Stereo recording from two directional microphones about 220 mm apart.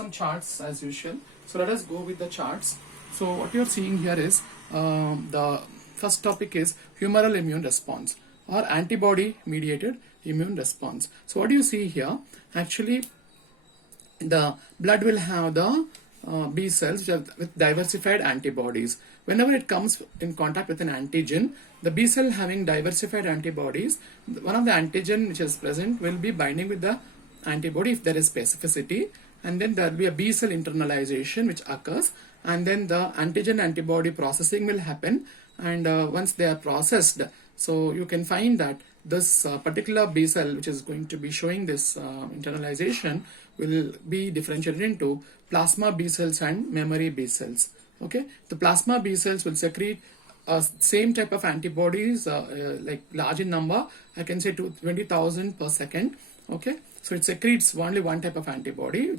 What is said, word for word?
some charts as usual. So let us go with the charts. So what you are seeing here is um, the first topic is humoral immune response or antibody mediated immune response. So what do you see here? Actually, the blood will have the uh, B cells with diversified antibodies. Whenever it comes in contact with an antigen, the B cell having diversified antibodies, one of the antigen which is present will be binding with the antibody if there is specificity, and then there will be a B cell internalization which occurs, and then the antigen antibody processing will happen, and uh, once they are processed, so you can find that this uh, particular B cell which is going to be showing this uh, internalization will be differentiated into plasma B cells and memory B cells. Okay, the plasma B cells will secrete uh, same type of antibodies uh, uh, like large in number, I can say to twenty thousand per second. Okay, so it secretes only one type of antibody, which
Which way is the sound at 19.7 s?
40° right (ahead or behind).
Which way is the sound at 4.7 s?
45° right (ahead or behind).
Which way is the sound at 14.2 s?
45° right (ahead or behind).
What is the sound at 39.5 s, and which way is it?
Speech, 45° right (ahead or behind).